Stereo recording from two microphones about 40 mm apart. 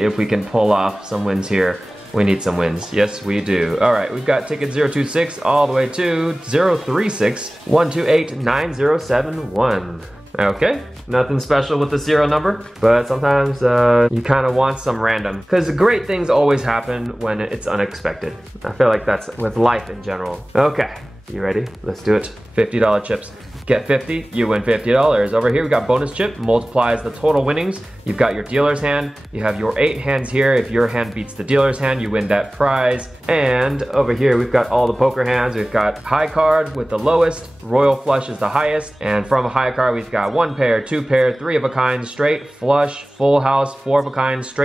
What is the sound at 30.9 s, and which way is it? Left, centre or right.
Speech, right.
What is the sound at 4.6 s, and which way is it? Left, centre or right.
Speech, right.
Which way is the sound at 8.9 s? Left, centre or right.
Centre.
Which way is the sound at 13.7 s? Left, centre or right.
Centre.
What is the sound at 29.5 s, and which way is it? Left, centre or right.
Speech, centre.